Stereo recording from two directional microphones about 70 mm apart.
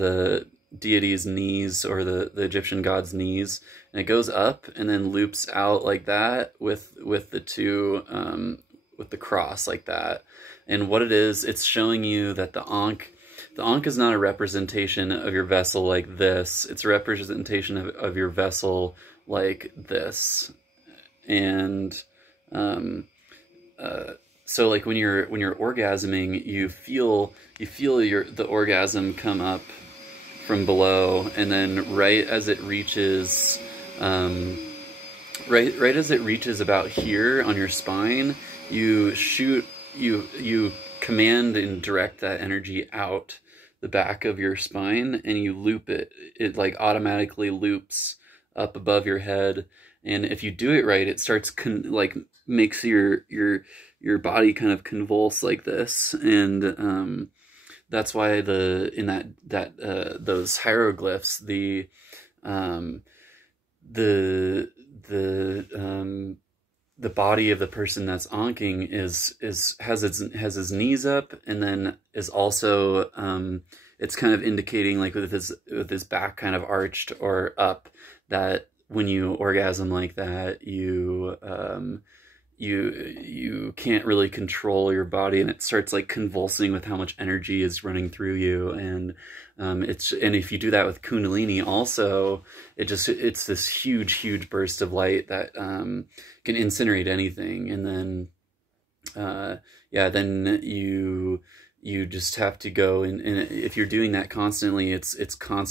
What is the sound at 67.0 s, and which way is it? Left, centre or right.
Speech, right.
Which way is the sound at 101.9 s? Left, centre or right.
Right.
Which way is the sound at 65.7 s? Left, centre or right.
Right.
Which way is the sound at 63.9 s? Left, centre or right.
Right.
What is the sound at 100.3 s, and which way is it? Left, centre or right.
Speech, right.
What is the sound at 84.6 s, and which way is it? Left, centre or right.
Speech, right.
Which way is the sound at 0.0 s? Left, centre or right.
Right.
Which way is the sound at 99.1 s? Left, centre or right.
Right.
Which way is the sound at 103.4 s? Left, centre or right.
Right.